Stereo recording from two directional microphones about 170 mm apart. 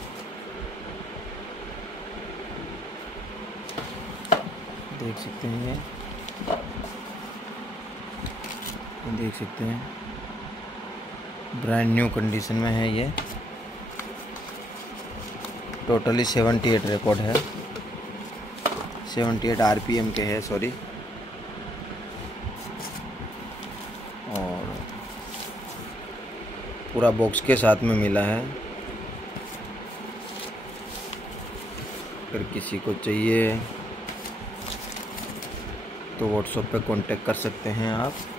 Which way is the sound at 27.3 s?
10° left (ahead or behind).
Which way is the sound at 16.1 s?
25° left (ahead or behind).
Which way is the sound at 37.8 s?
25° left (ahead or behind).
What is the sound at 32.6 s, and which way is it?
Speech, 10° left (ahead or behind).